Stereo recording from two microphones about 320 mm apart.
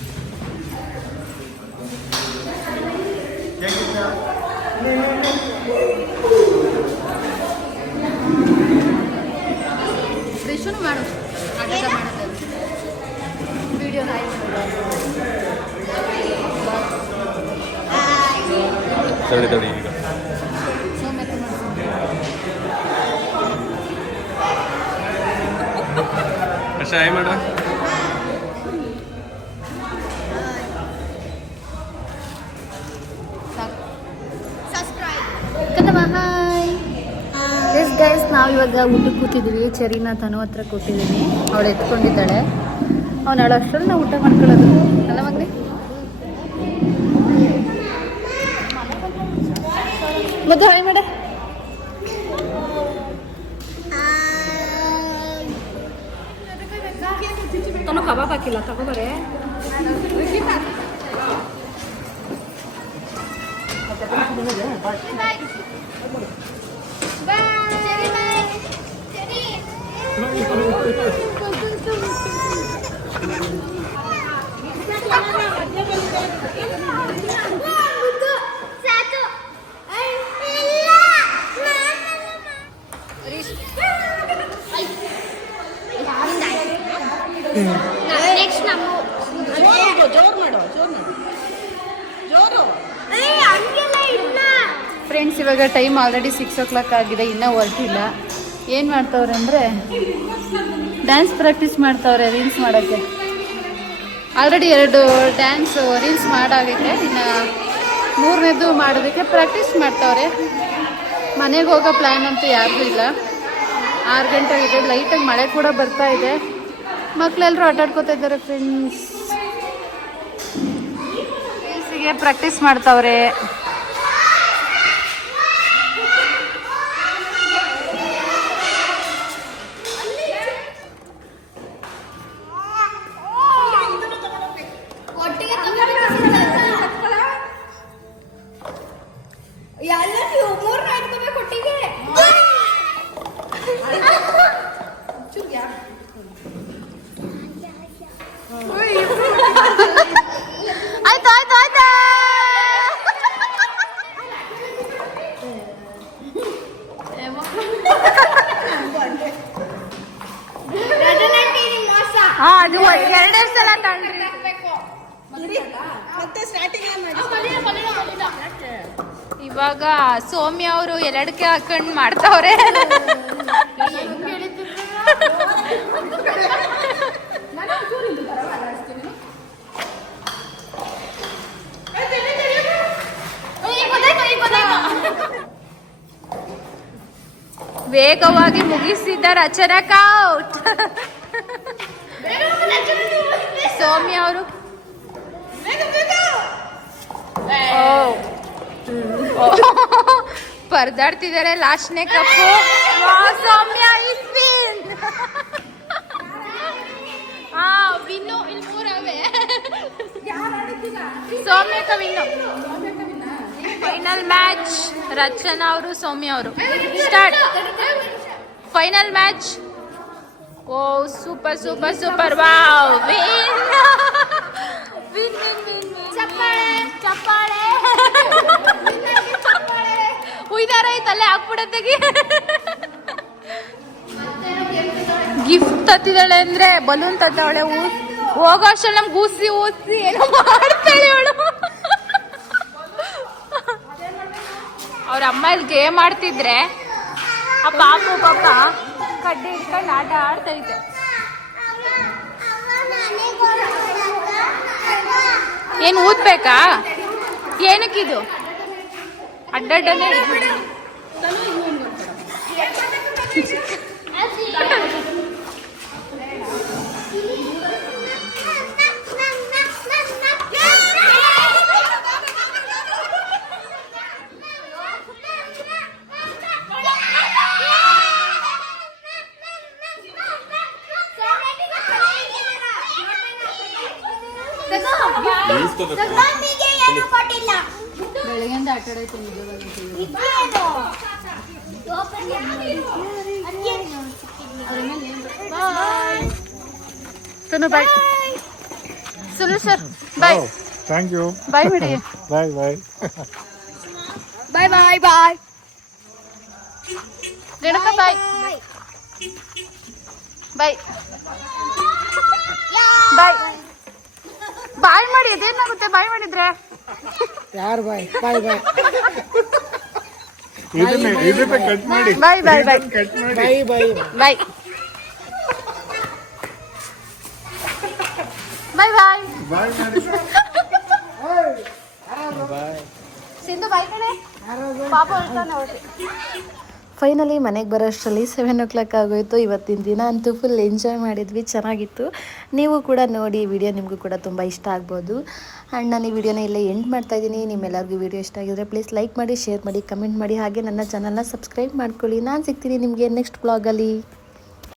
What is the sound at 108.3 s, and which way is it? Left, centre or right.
A woman's voice, centre.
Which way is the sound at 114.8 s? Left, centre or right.
Centre.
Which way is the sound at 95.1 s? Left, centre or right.
Centre.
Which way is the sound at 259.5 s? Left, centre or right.
Centre.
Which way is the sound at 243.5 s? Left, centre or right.
Centre.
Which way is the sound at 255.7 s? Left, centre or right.
Centre.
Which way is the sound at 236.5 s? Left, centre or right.
Centre.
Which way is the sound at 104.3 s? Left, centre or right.
Centre.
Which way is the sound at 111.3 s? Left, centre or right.
Centre.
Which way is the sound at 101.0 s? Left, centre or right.
Centre.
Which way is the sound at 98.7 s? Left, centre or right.
Centre.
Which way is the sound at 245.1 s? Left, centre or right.
Centre.